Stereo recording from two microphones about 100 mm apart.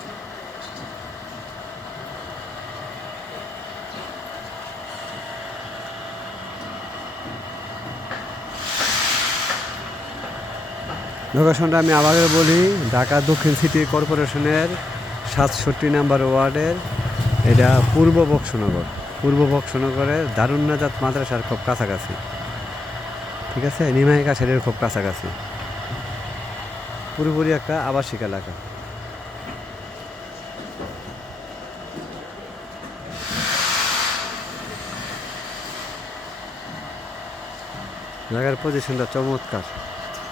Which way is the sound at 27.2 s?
5° left (ahead or behind).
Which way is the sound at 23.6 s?
10° right (ahead or behind).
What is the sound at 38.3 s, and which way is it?
Speech, 10° left (ahead or behind).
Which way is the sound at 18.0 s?
10° right (ahead or behind).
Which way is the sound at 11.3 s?
25° right (ahead or behind).